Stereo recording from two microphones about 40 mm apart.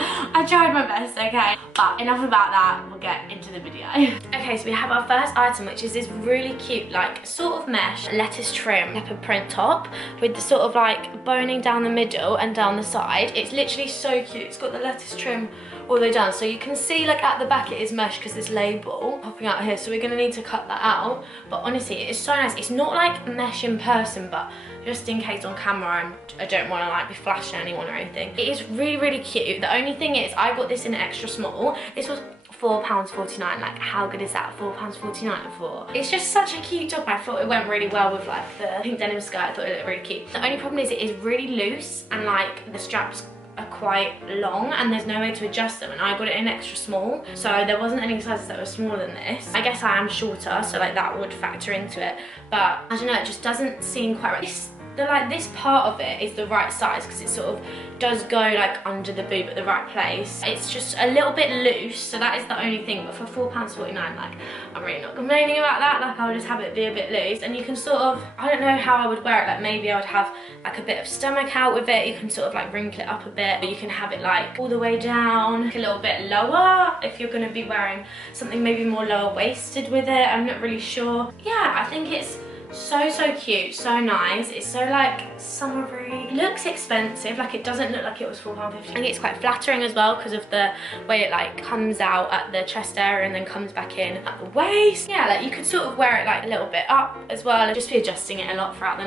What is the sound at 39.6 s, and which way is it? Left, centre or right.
A woman's voice, centre.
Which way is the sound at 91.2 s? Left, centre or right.
Centre.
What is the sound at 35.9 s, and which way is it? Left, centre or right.
A woman's voice, centre.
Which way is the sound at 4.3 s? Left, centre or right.
Centre.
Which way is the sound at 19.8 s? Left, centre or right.
Centre.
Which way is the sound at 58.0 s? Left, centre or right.
Centre.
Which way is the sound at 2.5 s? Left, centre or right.
Right.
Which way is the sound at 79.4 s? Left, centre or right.
Centre.